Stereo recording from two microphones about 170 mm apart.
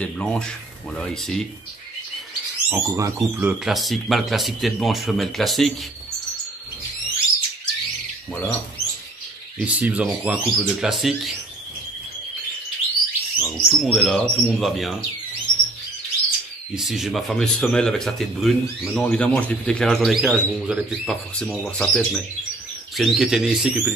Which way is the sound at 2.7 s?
15° right (ahead or behind).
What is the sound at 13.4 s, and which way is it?
Speech, centre (ahead or behind).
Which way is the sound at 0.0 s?
5° left (ahead or behind).